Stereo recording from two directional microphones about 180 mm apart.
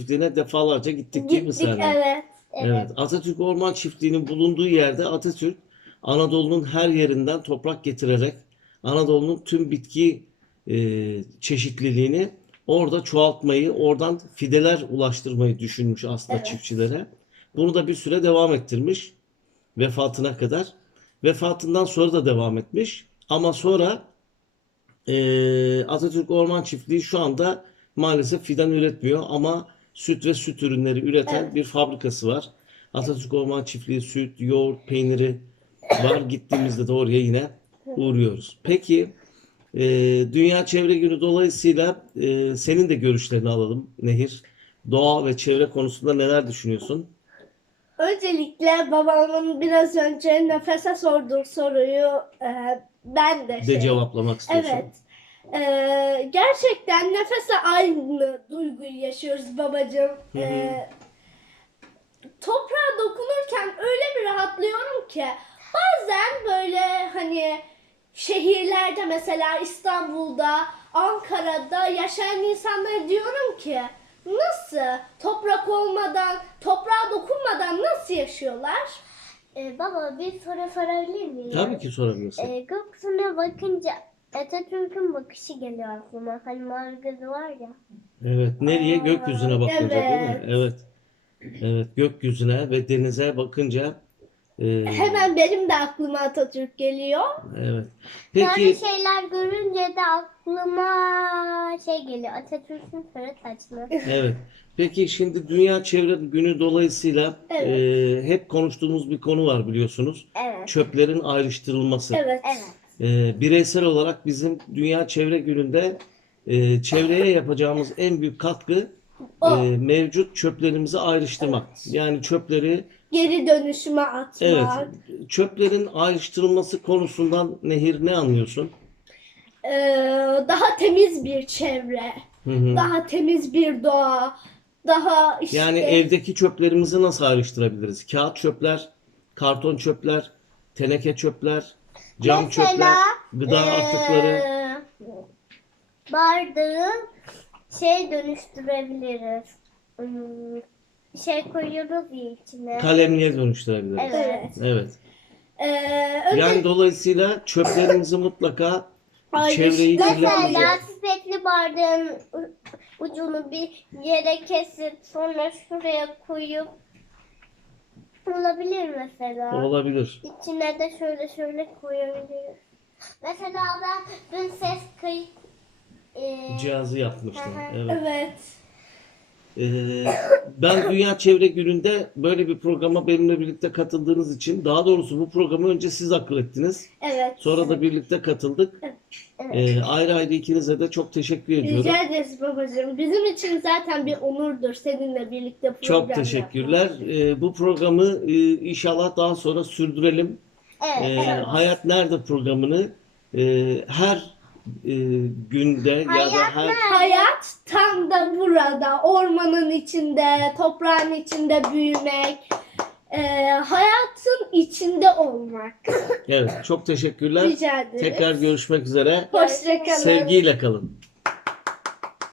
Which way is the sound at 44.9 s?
40° left (ahead or behind).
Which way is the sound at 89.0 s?
35° left (ahead or behind).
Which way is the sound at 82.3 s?
10° left (ahead or behind).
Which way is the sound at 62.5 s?
10° right (ahead or behind).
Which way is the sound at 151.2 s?
10° left (ahead or behind).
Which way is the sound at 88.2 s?
35° left (ahead or behind).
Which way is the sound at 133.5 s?
10° right (ahead or behind).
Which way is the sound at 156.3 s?
40° left (ahead or behind).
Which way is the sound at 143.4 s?
35° left (ahead or behind).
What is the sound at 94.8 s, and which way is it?
Speech, 10° right (ahead or behind).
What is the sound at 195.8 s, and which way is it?
Speech, 40° left (ahead or behind).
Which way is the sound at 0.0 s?
40° left (ahead or behind).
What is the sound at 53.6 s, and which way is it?
Speech, 35° left (ahead or behind).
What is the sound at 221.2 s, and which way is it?
Clapping, 5° right (ahead or behind).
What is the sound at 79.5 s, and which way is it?
A child's voice, 10° left (ahead or behind).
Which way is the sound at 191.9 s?
10° right (ahead or behind).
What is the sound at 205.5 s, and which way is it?
Speech, 40° left (ahead or behind).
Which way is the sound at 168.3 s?
10° left (ahead or behind).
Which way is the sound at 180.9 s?
40° left (ahead or behind).